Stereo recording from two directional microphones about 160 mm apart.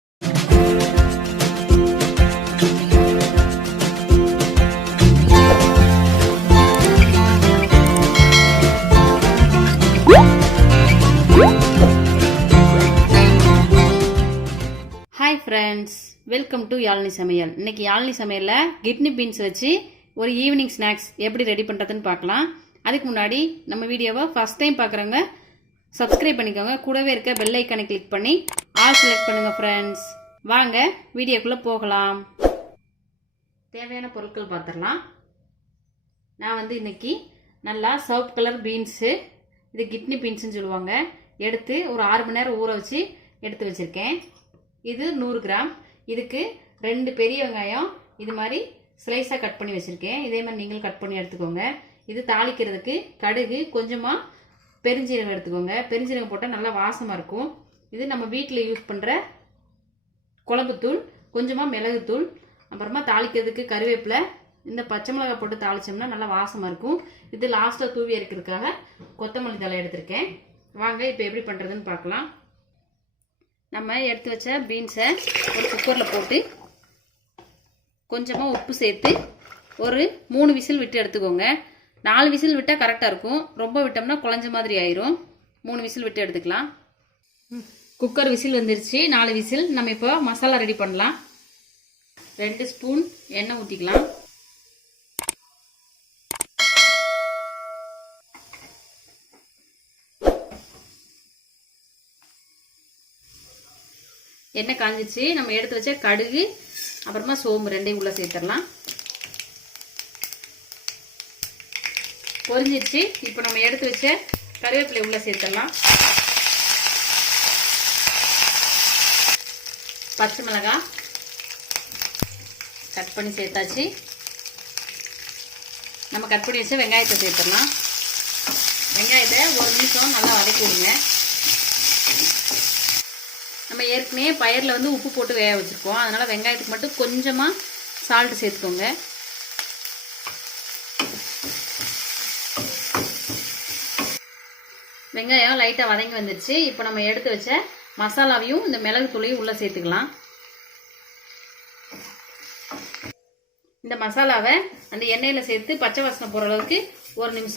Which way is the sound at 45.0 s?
50° right (ahead or behind).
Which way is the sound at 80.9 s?
65° left (ahead or behind).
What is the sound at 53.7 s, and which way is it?
A woman's voice, 55° right (ahead or behind).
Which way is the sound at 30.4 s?
50° right (ahead or behind).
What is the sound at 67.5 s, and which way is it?
Speech, 55° right (ahead or behind).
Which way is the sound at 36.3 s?
55° right (ahead or behind).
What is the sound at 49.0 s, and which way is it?
A woman's voice, 50° right (ahead or behind).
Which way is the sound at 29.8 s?
5° right (ahead or behind).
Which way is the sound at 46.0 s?
50° right (ahead or behind).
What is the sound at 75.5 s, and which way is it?
Speech, 10° left (ahead or behind).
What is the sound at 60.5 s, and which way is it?
A woman's voice, 55° right (ahead or behind).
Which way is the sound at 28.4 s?
Centre (ahead or behind).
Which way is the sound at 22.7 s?
55° right (ahead or behind).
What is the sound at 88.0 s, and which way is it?
Speech, 65° left (ahead or behind).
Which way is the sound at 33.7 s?
70° right (ahead or behind).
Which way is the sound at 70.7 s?
60° right (ahead or behind).